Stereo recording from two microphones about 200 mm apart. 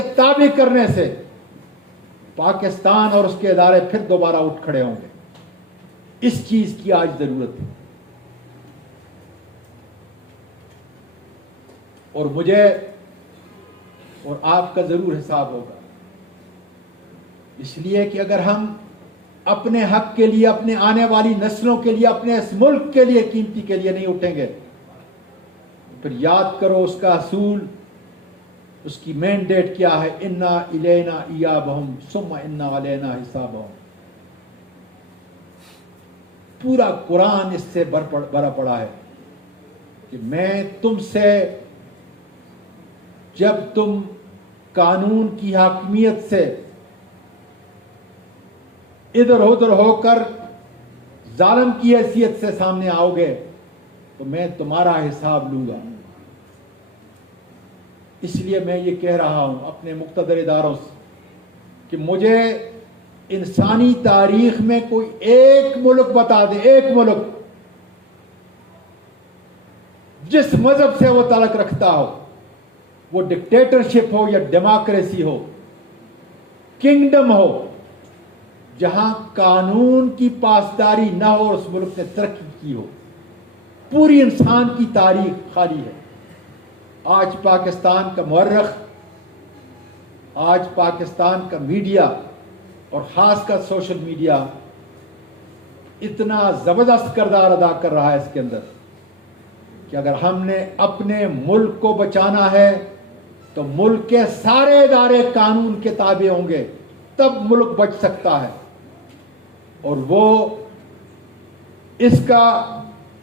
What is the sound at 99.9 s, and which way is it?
A man's voice, 45° right (ahead or behind).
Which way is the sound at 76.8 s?
45° right (ahead or behind).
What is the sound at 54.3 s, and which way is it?
Speech, 50° right (ahead or behind).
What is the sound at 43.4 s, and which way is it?
A man's voice, 50° right (ahead or behind).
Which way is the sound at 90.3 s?
50° right (ahead or behind).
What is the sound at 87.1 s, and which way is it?
Speech, 45° right (ahead or behind).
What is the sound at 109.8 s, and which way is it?
A man's voice, 45° right (ahead or behind).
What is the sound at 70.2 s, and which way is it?
Speech, 45° right (ahead or behind).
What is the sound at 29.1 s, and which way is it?
A man's voice, 50° right (ahead or behind).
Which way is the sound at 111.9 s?
45° right (ahead or behind).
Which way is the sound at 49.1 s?
50° right (ahead or behind).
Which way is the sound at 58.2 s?
45° right (ahead or behind).